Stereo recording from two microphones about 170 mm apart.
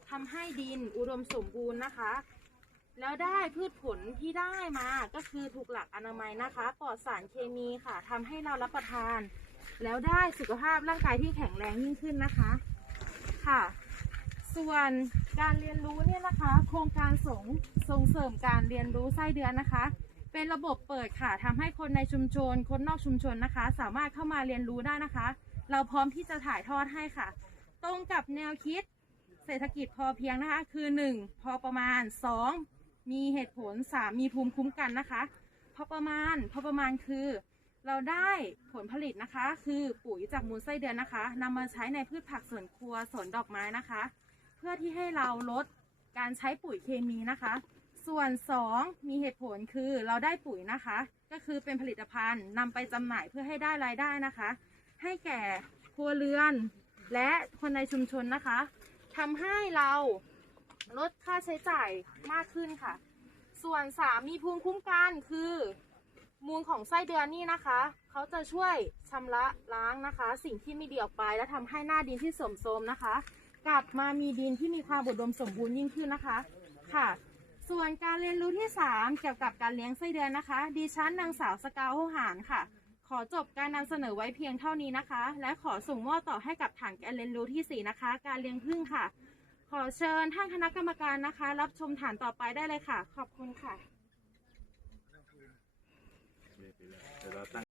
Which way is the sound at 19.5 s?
5° right (ahead or behind).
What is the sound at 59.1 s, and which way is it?
A woman's voice, centre (ahead or behind).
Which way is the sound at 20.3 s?
5° right (ahead or behind).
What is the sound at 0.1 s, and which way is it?
Speech, 5° left (ahead or behind).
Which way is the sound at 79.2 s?
10° right (ahead or behind).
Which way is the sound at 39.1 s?
5° right (ahead or behind).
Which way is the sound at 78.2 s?
15° right (ahead or behind).